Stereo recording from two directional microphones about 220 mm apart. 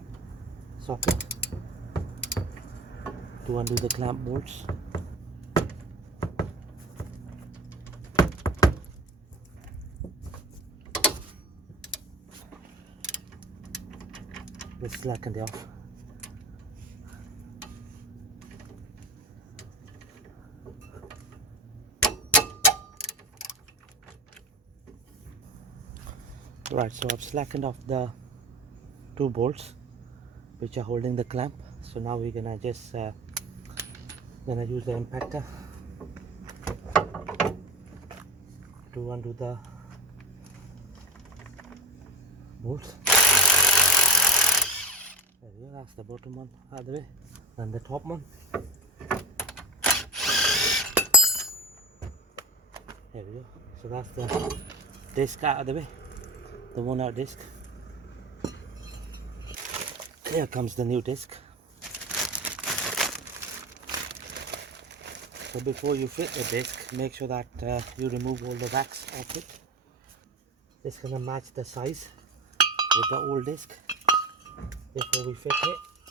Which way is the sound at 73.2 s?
35° right (ahead or behind).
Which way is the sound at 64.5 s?
50° right (ahead or behind).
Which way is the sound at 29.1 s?
25° right (ahead or behind).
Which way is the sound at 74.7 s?
20° right (ahead or behind).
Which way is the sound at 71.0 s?
20° right (ahead or behind).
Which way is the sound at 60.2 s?
40° right (ahead or behind).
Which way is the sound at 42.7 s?
15° right (ahead or behind).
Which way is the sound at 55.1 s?
35° right (ahead or behind).